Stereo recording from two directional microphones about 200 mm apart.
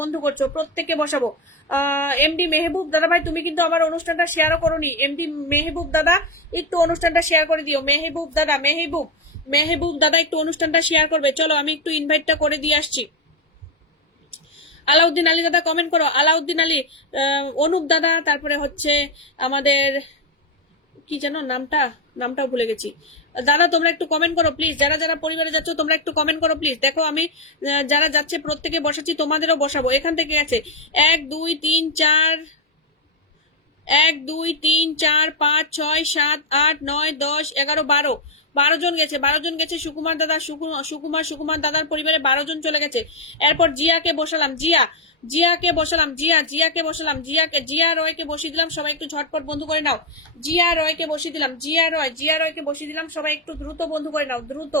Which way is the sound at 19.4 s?
25° left (ahead or behind).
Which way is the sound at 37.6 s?
30° left (ahead or behind).